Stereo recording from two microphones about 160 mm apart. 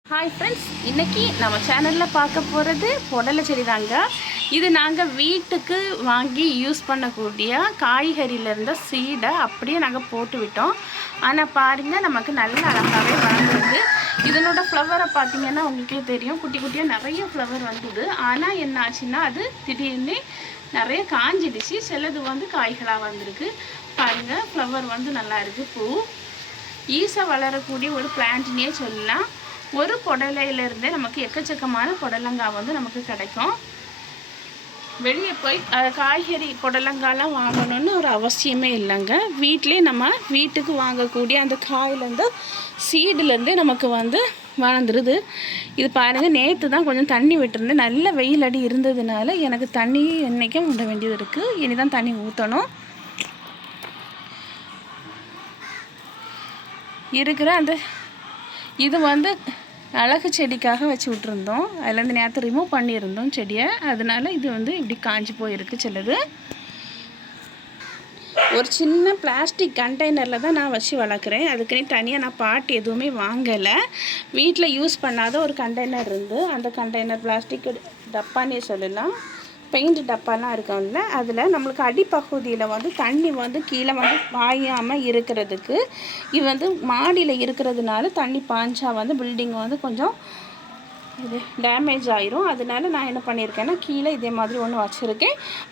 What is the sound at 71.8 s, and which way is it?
A woman's voice, 45° right (ahead or behind).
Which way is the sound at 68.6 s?
30° right (ahead or behind).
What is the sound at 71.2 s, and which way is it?
A woman's voice, 40° right (ahead or behind).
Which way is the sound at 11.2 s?
15° right (ahead or behind).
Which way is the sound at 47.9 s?
25° right (ahead or behind).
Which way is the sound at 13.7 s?
25° right (ahead or behind).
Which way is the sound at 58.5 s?
30° right (ahead or behind).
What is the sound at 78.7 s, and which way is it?
Speech, 25° right (ahead or behind).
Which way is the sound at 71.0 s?
15° right (ahead or behind).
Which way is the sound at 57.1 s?
20° right (ahead or behind).